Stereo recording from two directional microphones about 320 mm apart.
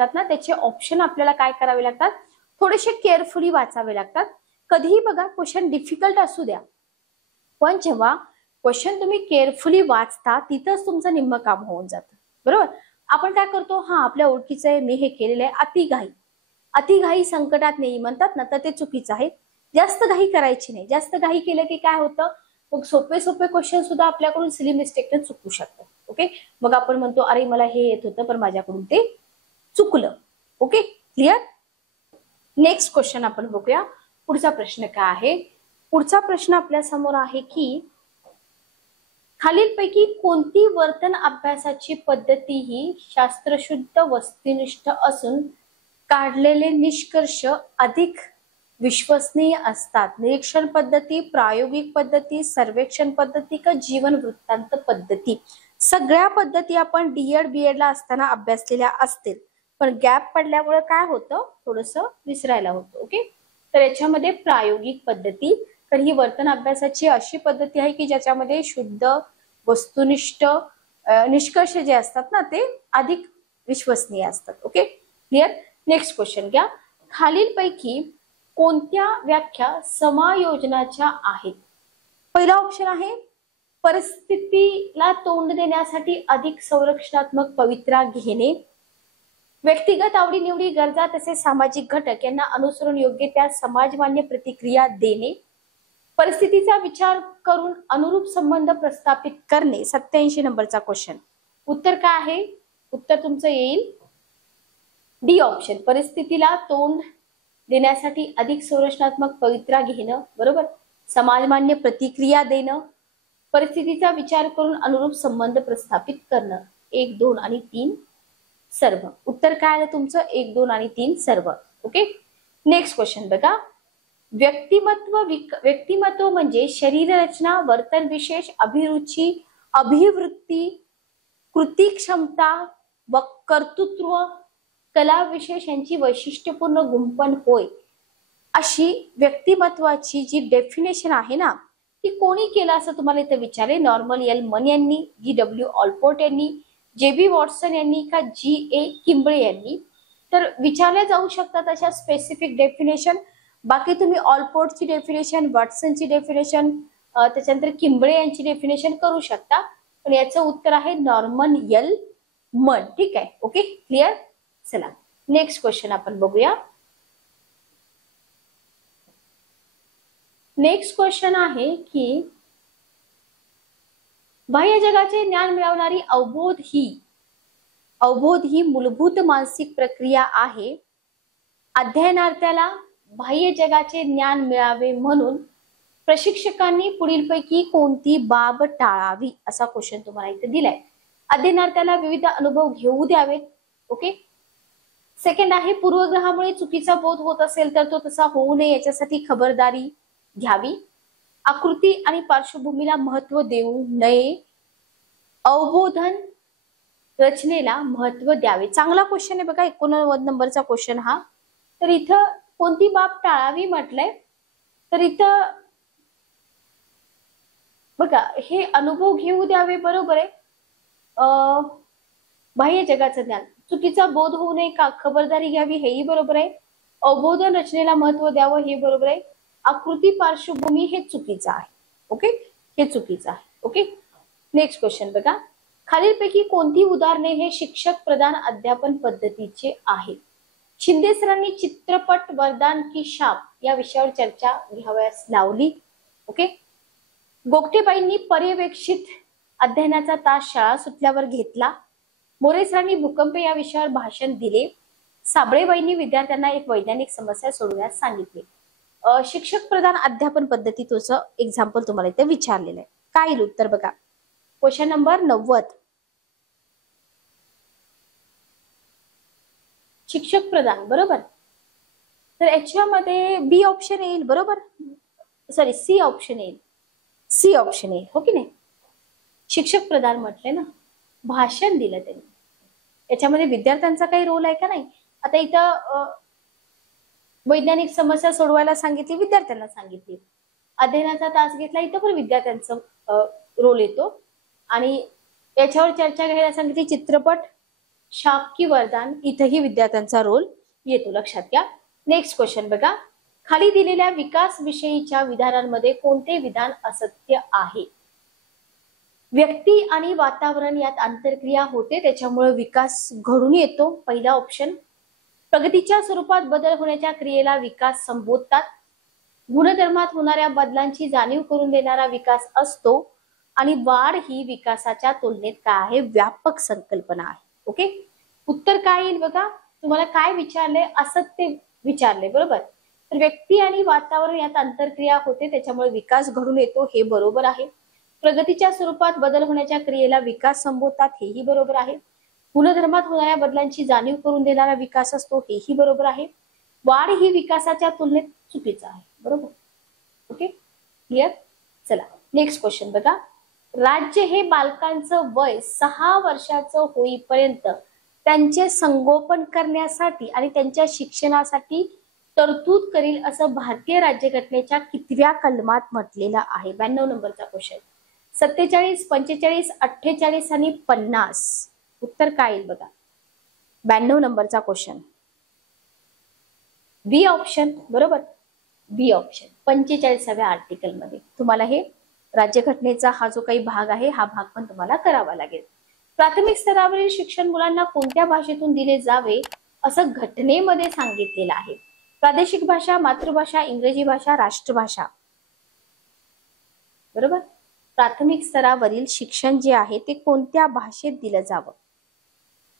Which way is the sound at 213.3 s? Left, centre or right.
Centre.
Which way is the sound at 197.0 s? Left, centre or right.
Centre.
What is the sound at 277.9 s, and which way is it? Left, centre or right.
Speech, right.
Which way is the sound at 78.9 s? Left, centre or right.
Centre.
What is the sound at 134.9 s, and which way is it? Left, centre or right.
A woman's voice, centre.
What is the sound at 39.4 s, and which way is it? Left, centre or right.
Speech, centre.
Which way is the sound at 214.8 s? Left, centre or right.
Centre.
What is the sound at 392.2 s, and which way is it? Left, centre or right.
A woman's voice, centre.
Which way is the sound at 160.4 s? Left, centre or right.
Centre.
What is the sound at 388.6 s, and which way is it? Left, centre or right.
A woman's voice, right.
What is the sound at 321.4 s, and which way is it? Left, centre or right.
Speech, centre.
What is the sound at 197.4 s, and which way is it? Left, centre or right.
A woman's voice, centre.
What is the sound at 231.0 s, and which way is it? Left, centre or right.
A woman's voice, right.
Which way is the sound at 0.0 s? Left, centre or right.
Centre.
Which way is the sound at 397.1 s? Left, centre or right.
Centre.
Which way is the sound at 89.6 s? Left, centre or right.
Centre.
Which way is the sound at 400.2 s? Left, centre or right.
Centre.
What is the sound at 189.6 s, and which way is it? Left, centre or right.
A woman's voice, centre.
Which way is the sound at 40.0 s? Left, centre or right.
Right.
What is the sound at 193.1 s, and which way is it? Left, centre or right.
A woman's voice, centre.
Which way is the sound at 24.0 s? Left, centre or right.
Centre.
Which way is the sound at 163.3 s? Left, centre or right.
Centre.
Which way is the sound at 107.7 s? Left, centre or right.
Centre.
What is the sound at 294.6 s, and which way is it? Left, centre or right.
A woman's voice, centre.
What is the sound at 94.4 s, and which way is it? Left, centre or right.
A woman's voice, right.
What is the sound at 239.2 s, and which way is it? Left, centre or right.
Speech, right.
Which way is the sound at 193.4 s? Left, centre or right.
Centre.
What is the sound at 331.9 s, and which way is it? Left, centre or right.
A woman's voice, centre.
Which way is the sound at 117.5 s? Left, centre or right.
Right.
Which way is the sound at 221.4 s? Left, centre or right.
Centre.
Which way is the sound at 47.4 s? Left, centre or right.
Centre.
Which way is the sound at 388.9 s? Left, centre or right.
Centre.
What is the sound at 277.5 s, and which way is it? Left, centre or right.
A woman's voice, centre.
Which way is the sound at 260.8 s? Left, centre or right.
Centre.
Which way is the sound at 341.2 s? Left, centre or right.
Right.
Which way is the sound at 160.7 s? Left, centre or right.
Centre.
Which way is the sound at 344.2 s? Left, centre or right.
Centre.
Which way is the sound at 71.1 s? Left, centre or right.
Centre.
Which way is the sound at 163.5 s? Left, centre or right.
Centre.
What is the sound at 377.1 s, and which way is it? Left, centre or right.
A woman's voice, centre.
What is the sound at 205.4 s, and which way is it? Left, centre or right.
A woman's voice, centre.